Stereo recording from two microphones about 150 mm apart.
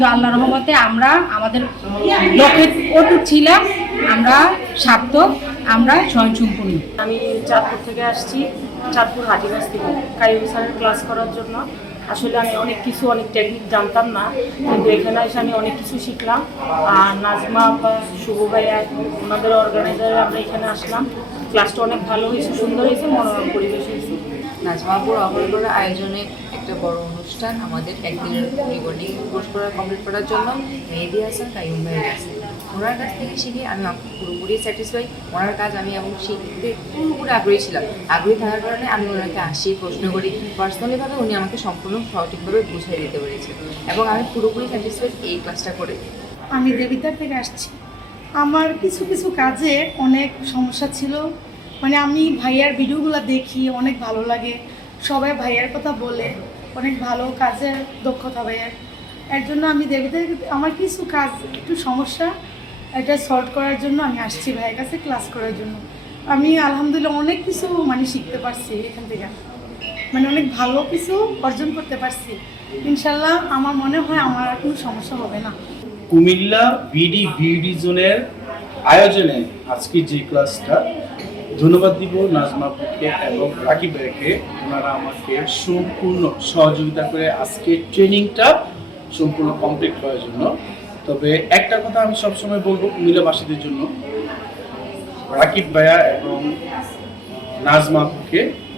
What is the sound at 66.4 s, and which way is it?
A woman's voice, 25° left (ahead or behind).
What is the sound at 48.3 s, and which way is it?
A woman's voice, 20° left (ahead or behind).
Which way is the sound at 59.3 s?
25° left (ahead or behind).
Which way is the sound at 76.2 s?
25° left (ahead or behind).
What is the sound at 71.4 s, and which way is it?
A woman's voice, 20° left (ahead or behind).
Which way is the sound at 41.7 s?
15° left (ahead or behind).